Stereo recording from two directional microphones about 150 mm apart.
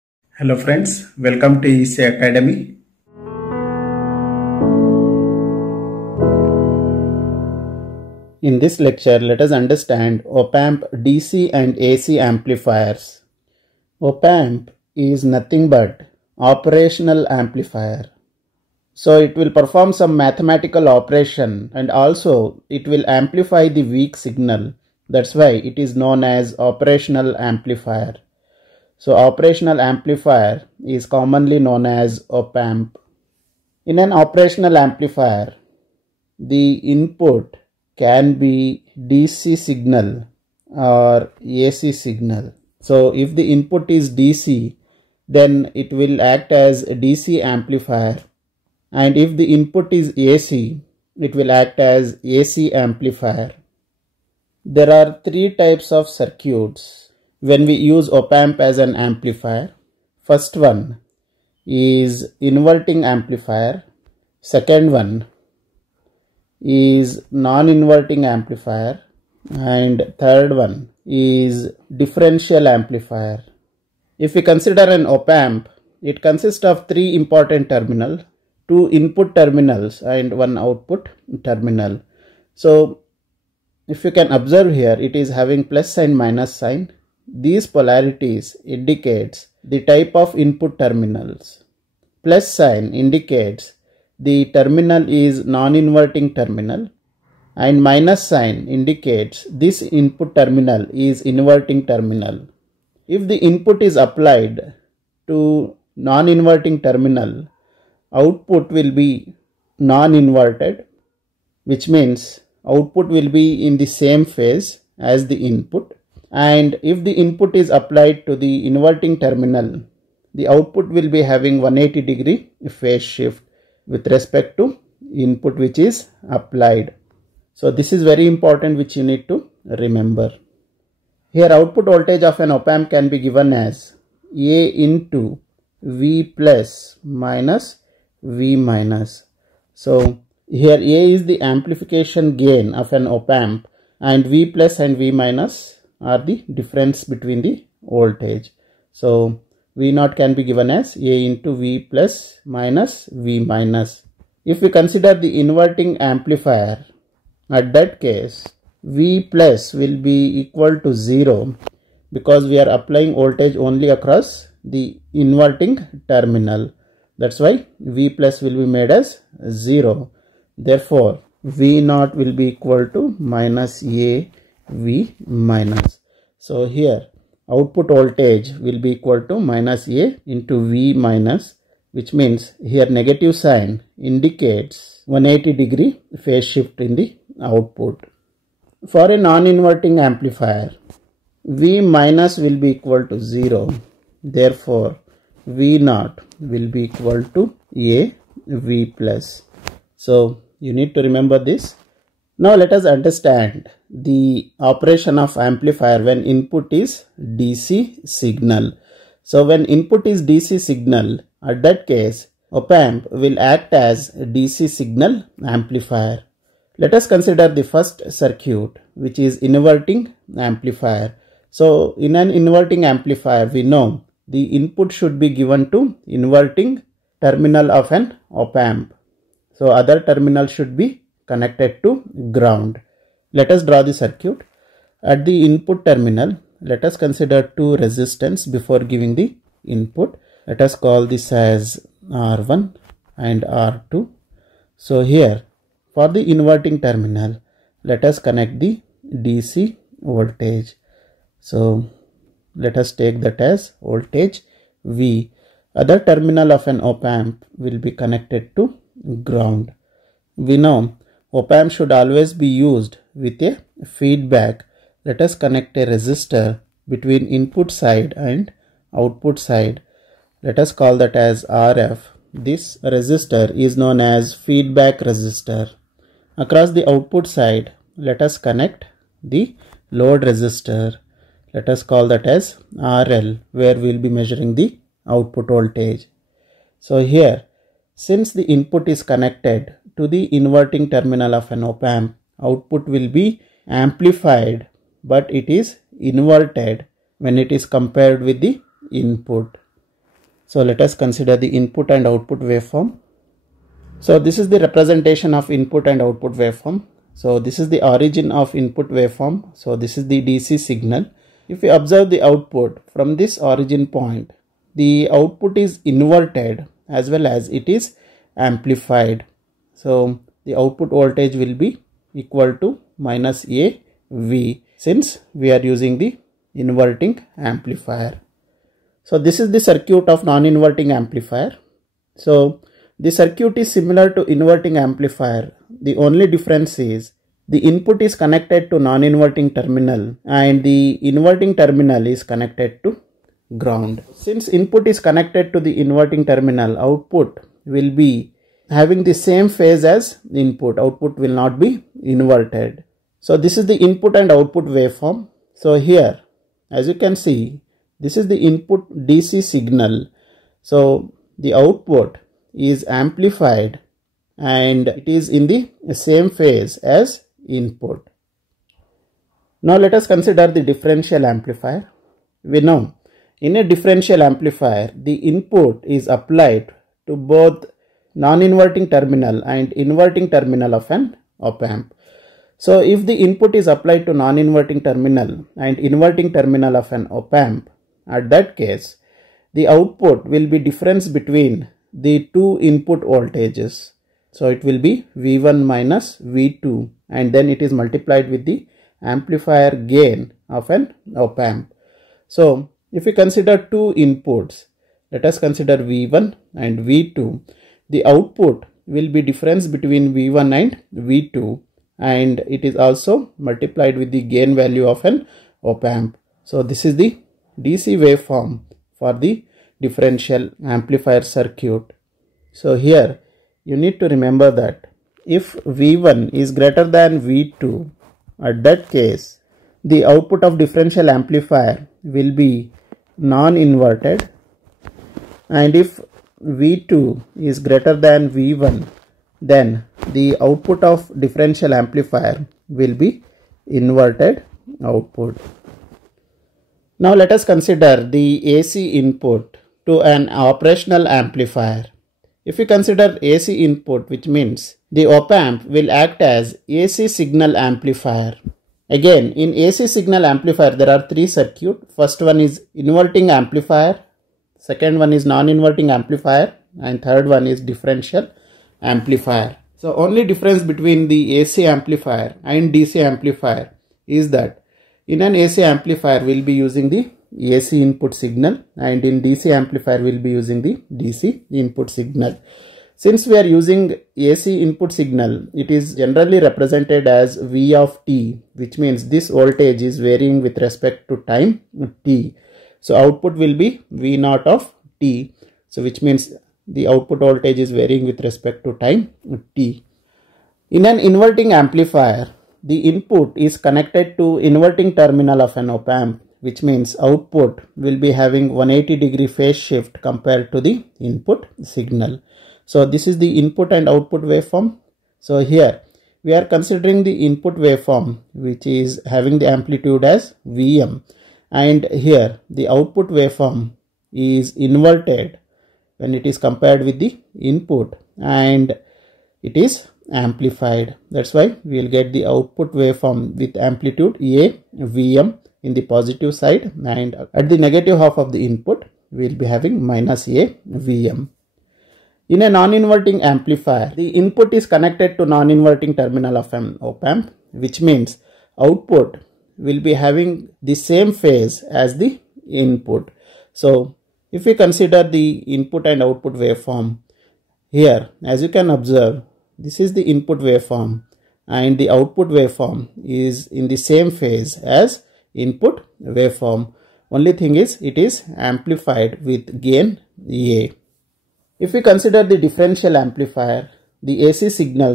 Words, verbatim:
Hello friends, welcome to E C Academy. In this lecture, let us understand op-amp D C and A C amplifiers. Op-amp is nothing but operational amplifier. So it will perform some mathematical operation and also it will amplify the weak signal. That's why it is known as operational amplifier. So operational amplifier is commonly known as op-amp. In an operational amplifier, the input can be D C signal or A C signal. So if the input is D C, then it will act as a D C amplifier, and if the input is A C, it will act as A C amplifier. There are three types of circuits when we use op-amp as an amplifier. First one is inverting amplifier. Second one is non-inverting amplifier, and third one is differential amplifier. If we consider an op-amp, it consists of three important terminals, two input terminals and one output terminal. So if you can observe here, it is having plus sign, minus sign. These polarities indicates the type of input terminals. Plus sign indicates the terminal is non-inverting terminal, and minus sign indicates this input terminal is inverting terminal. If the input is applied to non-inverting terminal, output will be non-inverted, which means output will be in the same phase as the input. And if the input is applied to the inverting terminal, the output will be having one hundred eighty degree phase shift with respect to input which is applied. So this is very important, which you need to remember. Here output voltage of an op-amp can be given as A into V plus minus V minus. So here A is the amplification gain of an op-amp and V plus and V minus are the difference between the voltage. So V naught can be given as A into V plus minus V minus. If we consider the inverting amplifier, at that case V plus will be equal to zero because we are applying voltage only across the inverting terminal. That's why V plus will be made as zero. Therefore V naught will be equal to minus A V minus. So here output voltage will be equal to minus A into V minus, which means here negative sign indicates one hundred eighty degree phase shift in the output. For a non-inverting amplifier, V minus will be equal to zero. Therefore V naught will be equal to A V plus. So you need to remember this. Now let us understand the operation of amplifier when input is D C signal. So when input is D C signal, at that case op-amp will act as a D C signal amplifier. Let us consider the first circuit, which is inverting amplifier. So in an inverting amplifier, we know the input should be given to inverting terminal of an op-amp. So other terminal should be connected to ground. Let us draw the circuit. At the input terminal, let us consider two resistance before giving the input. Let us call this as R one and R two. So here for the inverting terminal, let us connect the D C voltage. So let us take that as voltage V. Other terminal of an op-amp will be connected to ground. We know op-amp should always be used with a feedback. Let us connect a resistor between input side and output side. Let us call that as R F. This resistor is known as feedback resistor. Across the output side, let us connect the load resistor. Let us call that as R L, where we will be measuring the output voltage. So here Since the input is connected to the inverting terminal of an op-amp, output will be amplified, but it is inverted when it is compared with the input. So let us consider the input and output waveform. So this is the representation of input and output waveform. So this is the origin of input waveform. So this is the D C signal. If we observe the output from this origin point, the output is inverted as well as it is amplified. So the output voltage will be equal to minus A V, since we are using the inverting amplifier. So this is the circuit of non-inverting amplifier. So the circuit is similar to inverting amplifier. The only difference is the input is connected to non-inverting terminal and the inverting terminal is connected to ground. Since input is connected to the inverting terminal, output will be having the same phase as the input. Output will not be inverted. So this is the input and output waveform. So here, as you can see, this is the input D C signal. So the output is amplified and it is in the same phase as input. Now let us consider the differential amplifier. We know in a differential amplifier, the input is applied to both non-inverting terminal and inverting terminal of an op-amp. So if the input is applied to non-inverting terminal and inverting terminal of an op-amp, at that case, the output will be difference between the two input voltages. So it will be V one minus V two, and then it is multiplied with the amplifier gain of an op-amp. So if we consider two inputs, let us consider V one and V two. The output will be difference between V one and V two, and it is also multiplied with the gain value of an op-amp. So this is the D C waveform for the differential amplifier circuit. So here you need to remember that if V one is greater than V two, at that case the output of differential amplifier will be non-inverted, and if V two is greater than V one, then the output of differential amplifier will be inverted output. Now let us consider the A C input to an operational amplifier. If we consider A C input, which means the op-amp will act as A C signal amplifier. Again, in A C signal amplifier there are three circuits. First one is inverting amplifier, second one is non-inverting amplifier, and third one is differential amplifier. So only difference between the A C amplifier and D C amplifier is that in an A C amplifier we will be using the A C input signal, and in D C amplifier we will be using the D C input signal. Since we are using A C input signal, it is generally represented as V of t, which means this voltage is varying with respect to time t. So output will be V naught of t, so which means the output voltage is varying with respect to time t. In an inverting amplifier, the input is connected to inverting terminal of an op-amp, which means output will be having one hundred eighty degree phase shift compared to the input signal. So this is the input and output waveform. So here we are considering the input waveform, which is having the amplitude as V M, and here the output waveform is inverted when it is compared with the input, and it is amplified. That's why we will get the output waveform with amplitude A V M in the positive side, and at the negative half of the input we will be having minus A V M. In a non-inverting amplifier, the input is connected to non-inverting terminal of an op-amp, which means output will be having the same phase as the input. So if we consider the input and output waveform, here as you can observe, this is the input waveform and the output waveform is in the same phase as input waveform. Only thing is it is amplified with gain A. If we consider the differential amplifier, the A C signal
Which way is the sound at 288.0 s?
35° right (ahead or behind).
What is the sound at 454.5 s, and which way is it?
Speech, 25° right (ahead or behind).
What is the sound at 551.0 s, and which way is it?
Speech, 40° right (ahead or behind).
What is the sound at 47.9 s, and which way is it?
Speech, 35° right (ahead or behind).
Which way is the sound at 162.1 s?
40° right (ahead or behind).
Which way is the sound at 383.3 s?
30° right (ahead or behind).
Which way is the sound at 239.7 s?
30° right (ahead or behind).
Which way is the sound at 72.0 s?
35° right (ahead or behind).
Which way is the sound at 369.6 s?
30° right (ahead or behind).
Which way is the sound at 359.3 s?
30° right (ahead or behind).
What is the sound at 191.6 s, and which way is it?
Speech, 25° right (ahead or behind).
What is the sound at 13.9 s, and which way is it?
Speech, 30° right (ahead or behind).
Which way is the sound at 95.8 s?
30° right (ahead or behind).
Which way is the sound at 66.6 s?
35° right (ahead or behind).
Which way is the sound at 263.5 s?
30° right (ahead or behind).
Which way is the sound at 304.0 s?
35° right (ahead or behind).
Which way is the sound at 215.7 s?
35° right (ahead or behind).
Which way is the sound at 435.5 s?
20° right (ahead or behind).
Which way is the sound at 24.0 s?
30° right (ahead or behind).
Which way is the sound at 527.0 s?
35° right (ahead or behind).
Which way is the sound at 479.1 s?
30° right (ahead or behind).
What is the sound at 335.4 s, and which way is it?
Speech, 30° right (ahead or behind).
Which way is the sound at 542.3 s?
25° right (ahead or behind).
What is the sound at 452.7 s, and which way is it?
Speech, 30° right (ahead or behind).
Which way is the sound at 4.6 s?
Centre (ahead or behind).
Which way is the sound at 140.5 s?
35° right (ahead or behind).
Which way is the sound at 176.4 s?
40° right (ahead or behind).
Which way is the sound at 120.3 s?
30° right (ahead or behind).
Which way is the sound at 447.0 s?
30° right (ahead or behind).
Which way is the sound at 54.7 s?
35° right (ahead or behind).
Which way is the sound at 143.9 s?
35° right (ahead or behind).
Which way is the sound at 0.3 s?
15° left (ahead or behind).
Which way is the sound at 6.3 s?
Centre (ahead or behind).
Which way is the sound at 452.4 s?
55° right (ahead or behind).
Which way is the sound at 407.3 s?
35° right (ahead or behind).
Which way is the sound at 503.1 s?
30° right (ahead or behind).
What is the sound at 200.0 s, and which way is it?
Speech, 35° right (ahead or behind).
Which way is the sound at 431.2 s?
20° right (ahead or behind).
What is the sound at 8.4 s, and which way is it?
Speech, 35° right (ahead or behind).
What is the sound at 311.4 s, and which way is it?
Speech, 35° right (ahead or behind).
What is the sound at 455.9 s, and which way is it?
Speech, 35° right (ahead or behind).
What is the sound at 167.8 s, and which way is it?
Speech, 35° right (ahead or behind).